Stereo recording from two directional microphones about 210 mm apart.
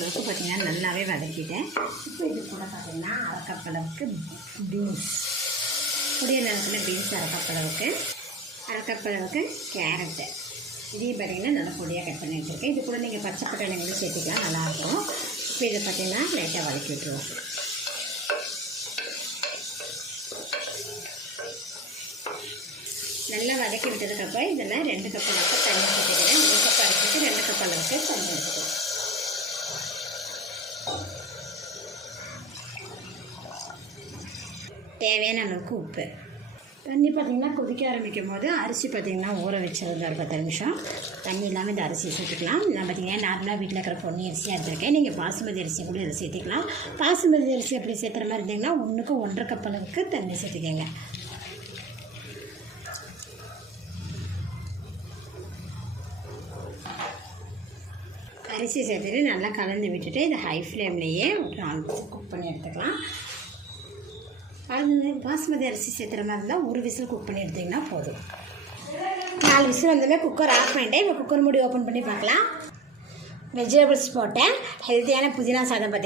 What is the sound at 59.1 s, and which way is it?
Speech, 35° right (ahead or behind).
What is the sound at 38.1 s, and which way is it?
A woman's voice, 50° right (ahead or behind).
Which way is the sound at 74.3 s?
Centre (ahead or behind).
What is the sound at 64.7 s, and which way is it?
A woman's voice, 50° right (ahead or behind).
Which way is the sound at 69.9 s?
35° right (ahead or behind).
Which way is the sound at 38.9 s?
30° right (ahead or behind).